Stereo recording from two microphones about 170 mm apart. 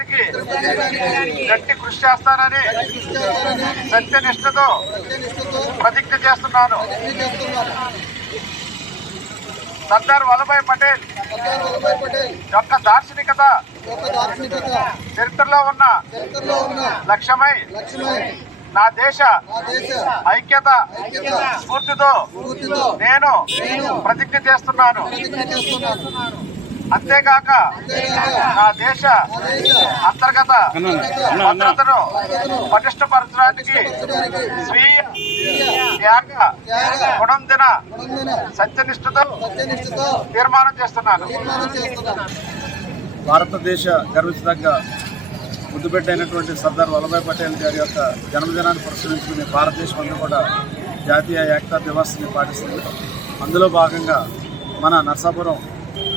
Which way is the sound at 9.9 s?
15° left (ahead or behind).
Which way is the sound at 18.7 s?
20° left (ahead or behind).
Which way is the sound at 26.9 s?
20° left (ahead or behind).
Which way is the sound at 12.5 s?
20° left (ahead or behind).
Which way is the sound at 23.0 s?
20° left (ahead or behind).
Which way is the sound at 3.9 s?
20° left (ahead or behind).